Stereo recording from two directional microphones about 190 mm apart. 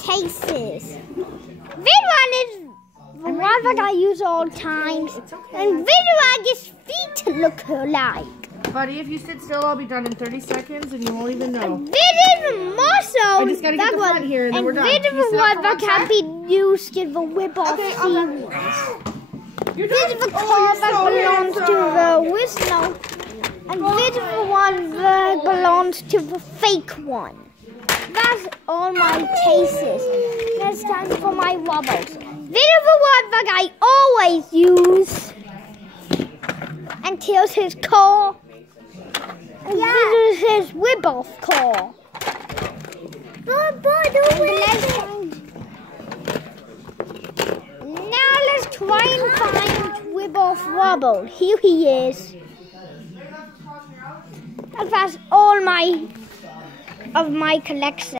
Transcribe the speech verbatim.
cases. Vidwan is the one that I use all times. It's okay. And Vidwan's feet look alike. Buddy, if you sit still, I'll be done in thirty seconds and you won't even know. Vidwan also. I just gotta get the front here and then we're done. And Vidwan that can be used in the whip-off okay, series. You're this is the car oh, that so belongs to the whistle. And this is the one that belongs to the fake one. That's all my cases. That stands for my wobbles. This is the one that I always use until his car. And yeah. This is his whip-off car. But, but, now let's try and find whip-off Wobble. Here he is. And that's all my of my collection.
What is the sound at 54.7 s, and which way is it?
A child's voice, centre (ahead or behind).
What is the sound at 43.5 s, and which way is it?
A child's voice, 40° right (ahead or behind).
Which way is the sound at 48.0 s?
10° left (ahead or behind).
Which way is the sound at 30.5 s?
10° left (ahead or behind).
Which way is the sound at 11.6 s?
Centre (ahead or behind).